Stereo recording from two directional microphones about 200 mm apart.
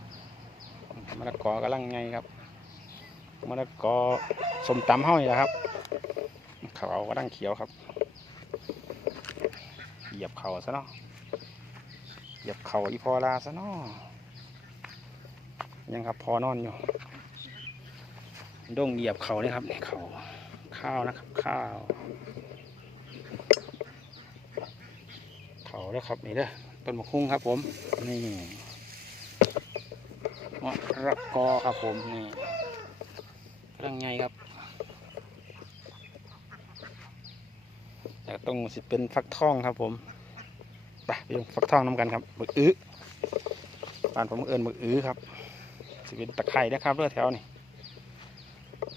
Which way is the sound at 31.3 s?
15° right (ahead or behind).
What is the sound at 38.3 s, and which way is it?
Speech, centre (ahead or behind).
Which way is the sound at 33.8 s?
25° right (ahead or behind).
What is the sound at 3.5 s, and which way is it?
Speech, 5° left (ahead or behind).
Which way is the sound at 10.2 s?
Centre (ahead or behind).